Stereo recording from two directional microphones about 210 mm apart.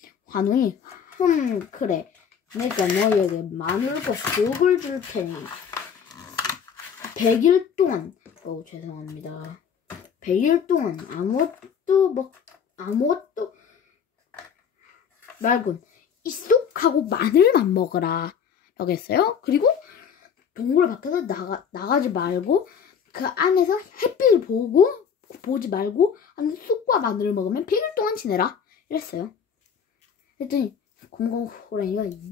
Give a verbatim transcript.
환웅이 흠 그래 내가 너에게 마늘과 속을 줄 테니 백 일 동안 어 죄송합니다 백 일 동안 아무것도 먹 아무것도 말곤 이쏙하고 마늘만 먹어라 라고 했어요. 그리고 동굴 밖에서 나가, 나가지 말고 그 안에서 햇빛을 보고 보지 말고 안에 쑥과 마늘을 먹으면 백 일 동안 지내라 이랬어요. 그랬더니 공공 호랑이가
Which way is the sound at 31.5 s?
40° left (ahead or behind).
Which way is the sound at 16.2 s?
40° left (ahead or behind).